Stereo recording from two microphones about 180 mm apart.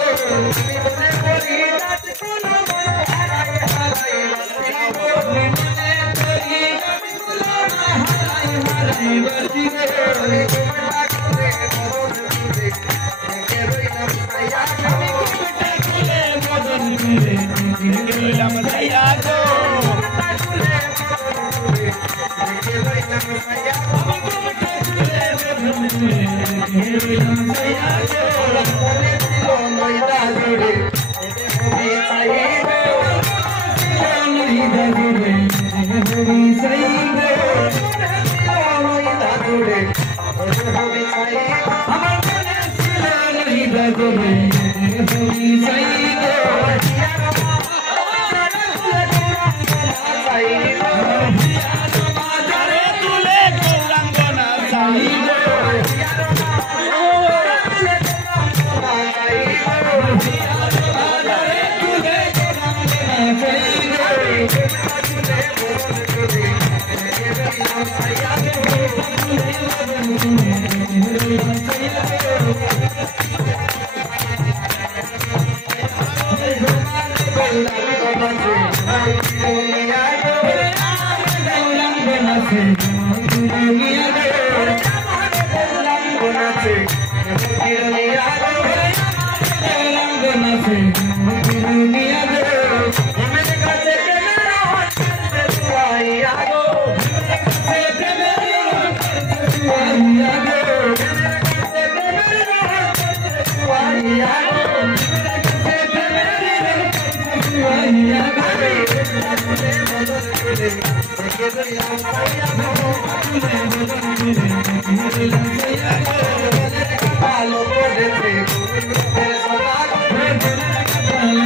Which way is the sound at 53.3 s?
35° right (ahead or behind).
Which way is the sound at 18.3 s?
35° right (ahead or behind).